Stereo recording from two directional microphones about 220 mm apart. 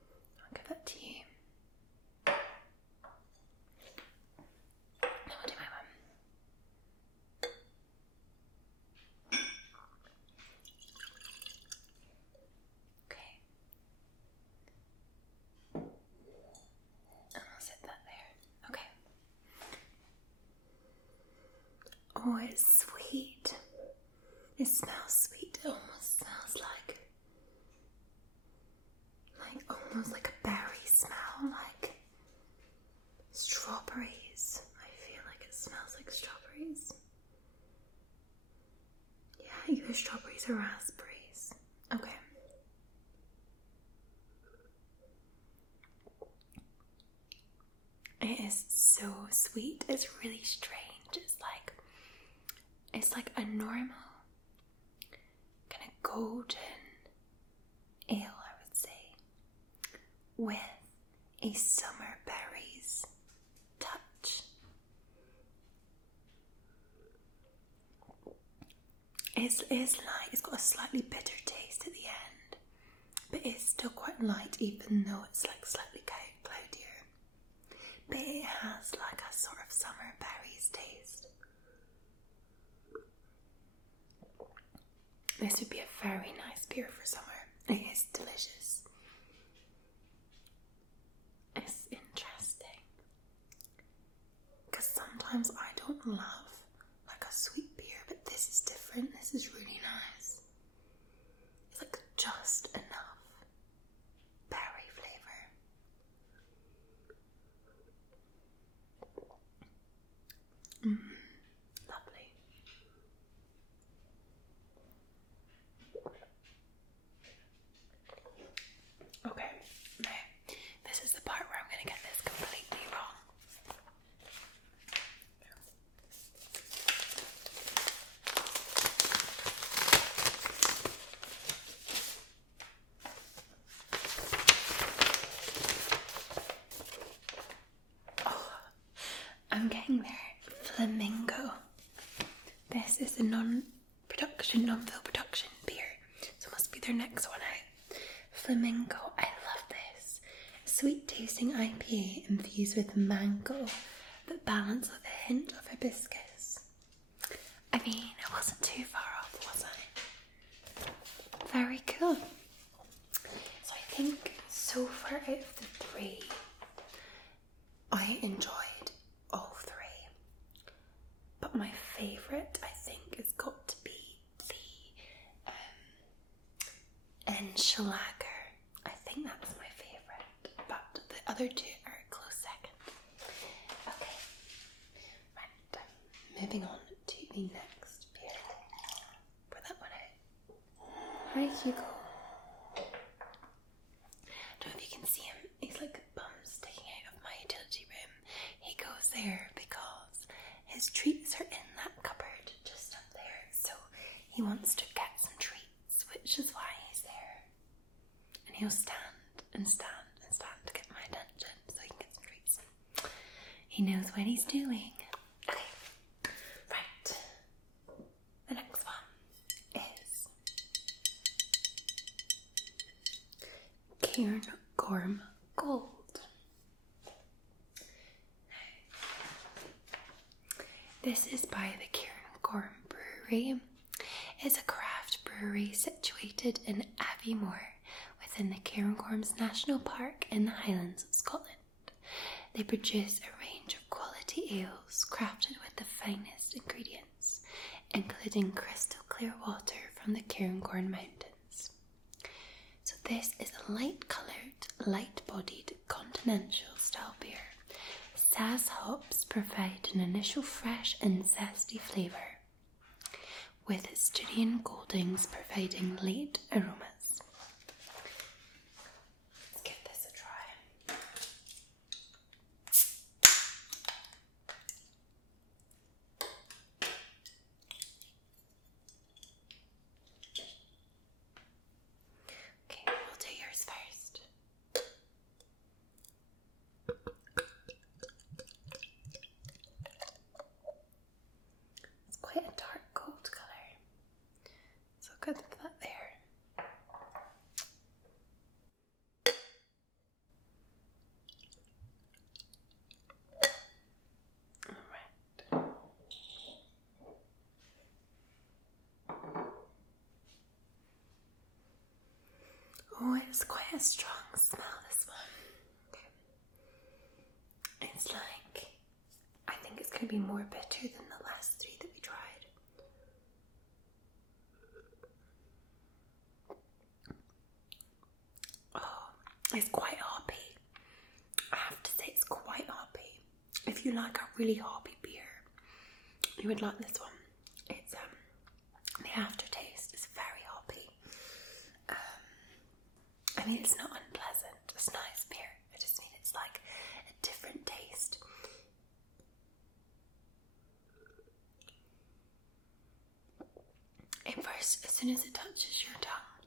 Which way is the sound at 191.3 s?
10° left (ahead or behind).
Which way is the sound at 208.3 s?
10° right (ahead or behind).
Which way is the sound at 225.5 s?
5° left (ahead or behind).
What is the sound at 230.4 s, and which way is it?
Whispering, 10° right (ahead or behind).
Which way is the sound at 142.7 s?
5° left (ahead or behind).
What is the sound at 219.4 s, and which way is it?
Cutlery, 15° right (ahead or behind).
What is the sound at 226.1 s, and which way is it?
Whispering, 20° right (ahead or behind).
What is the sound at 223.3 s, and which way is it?
Whispering, 10° right (ahead or behind).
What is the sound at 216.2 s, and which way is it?
Whispering, 10° left (ahead or behind).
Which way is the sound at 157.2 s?
5° right (ahead or behind).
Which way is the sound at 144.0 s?
5° left (ahead or behind).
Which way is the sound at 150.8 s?
10° right (ahead or behind).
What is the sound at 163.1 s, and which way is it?
Biting, 15° right (ahead or behind).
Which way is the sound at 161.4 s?
5° left (ahead or behind).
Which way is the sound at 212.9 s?
Centre (ahead or behind).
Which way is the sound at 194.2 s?
5° left (ahead or behind).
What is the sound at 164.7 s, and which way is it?
Speech, centre (ahead or behind).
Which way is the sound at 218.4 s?
5° left (ahead or behind).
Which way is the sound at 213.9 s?
5° right (ahead or behind).